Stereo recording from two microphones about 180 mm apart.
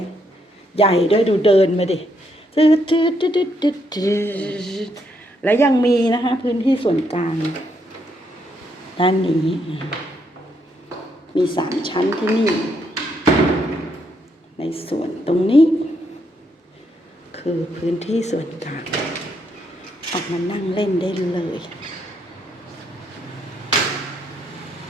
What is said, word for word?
ใหญ่ด้วยดูเดินมาดิตืดตืดตืดตืดตืดและยังมีนะคะพื้นที่ส่วนกลางด้านนี้มีสามชั้นที่นี่ในส่วนตรงนี้คือพื้นที่ส่วนกลางออกมานั่งเล่นได้เลย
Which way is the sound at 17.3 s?
35° left (ahead or behind).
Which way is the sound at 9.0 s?
30° left (ahead or behind).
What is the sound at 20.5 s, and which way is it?
A woman's voice, 30° left (ahead or behind).